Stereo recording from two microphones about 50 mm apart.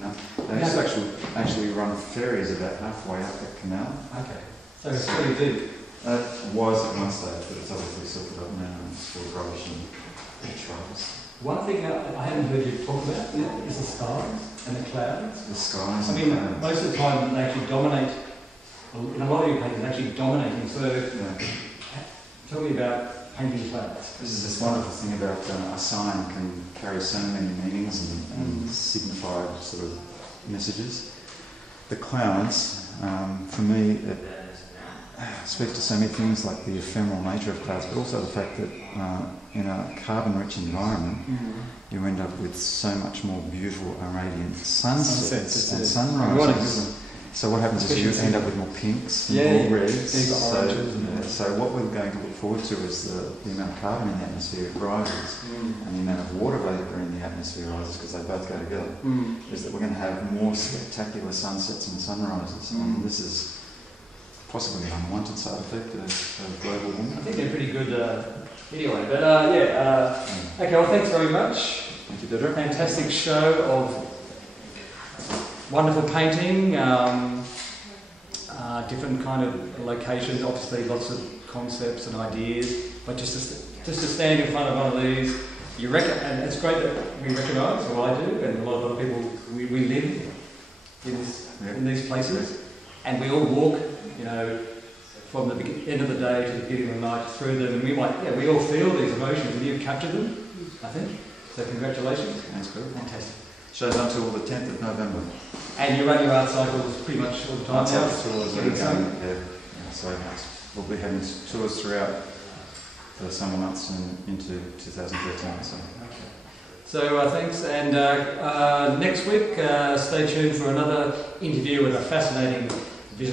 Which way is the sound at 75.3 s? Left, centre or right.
Centre.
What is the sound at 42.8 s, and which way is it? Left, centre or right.
A man's voice, centre.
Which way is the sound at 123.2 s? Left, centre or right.
Centre.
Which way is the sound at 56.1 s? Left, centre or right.
Left.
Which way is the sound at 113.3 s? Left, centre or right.
Centre.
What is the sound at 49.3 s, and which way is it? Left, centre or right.
A man's voice, centre.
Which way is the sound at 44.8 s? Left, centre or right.
Centre.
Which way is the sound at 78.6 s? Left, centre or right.
Centre.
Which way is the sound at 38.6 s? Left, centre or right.
Centre.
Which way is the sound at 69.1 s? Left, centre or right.
Centre.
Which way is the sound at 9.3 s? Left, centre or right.
Centre.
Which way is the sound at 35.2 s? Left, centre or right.
Centre.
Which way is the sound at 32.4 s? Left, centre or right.
Centre.